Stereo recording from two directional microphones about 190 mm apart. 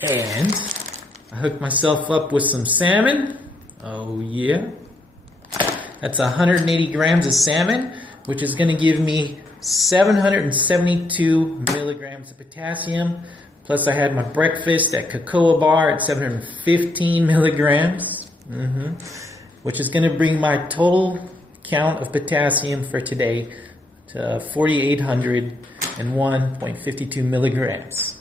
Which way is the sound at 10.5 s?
25° right (ahead or behind).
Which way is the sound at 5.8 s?
10° right (ahead or behind).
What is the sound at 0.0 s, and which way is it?
Speech, 15° right (ahead or behind).